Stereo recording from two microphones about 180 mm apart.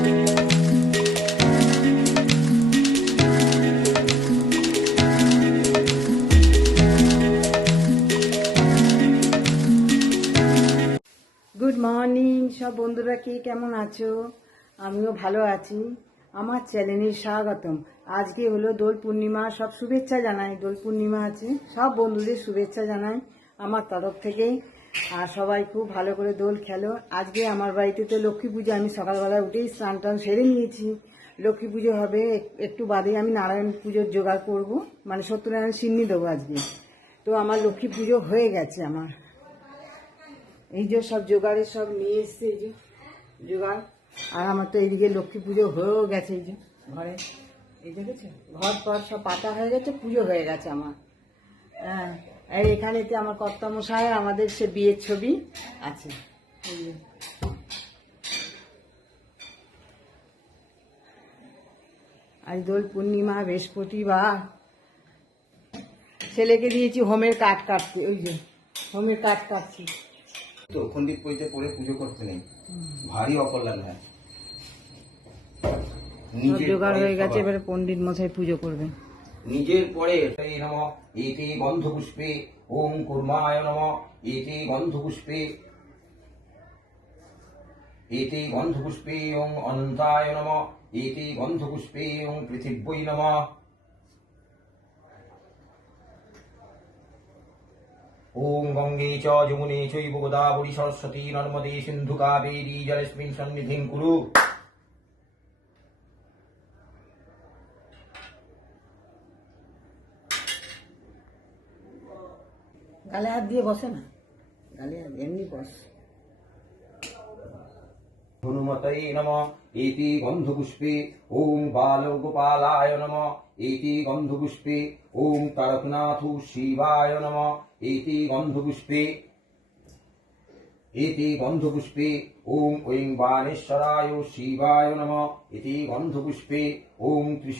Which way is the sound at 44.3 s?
15° left (ahead or behind).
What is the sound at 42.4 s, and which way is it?
A woman's voice, 15° right (ahead or behind).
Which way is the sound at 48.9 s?
20° right (ahead or behind).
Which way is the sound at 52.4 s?
15° right (ahead or behind).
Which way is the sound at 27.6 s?
10° left (ahead or behind).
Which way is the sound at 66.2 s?
Centre (ahead or behind).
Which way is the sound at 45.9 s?
Centre (ahead or behind).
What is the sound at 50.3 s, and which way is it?
Speech, 15° right (ahead or behind).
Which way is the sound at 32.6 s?
5° left (ahead or behind).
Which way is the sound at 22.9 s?
10° left (ahead or behind).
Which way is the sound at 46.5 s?
10° right (ahead or behind).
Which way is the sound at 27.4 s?
Centre (ahead or behind).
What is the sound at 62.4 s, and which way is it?
Speech, 10° left (ahead or behind).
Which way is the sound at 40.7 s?
10° left (ahead or behind).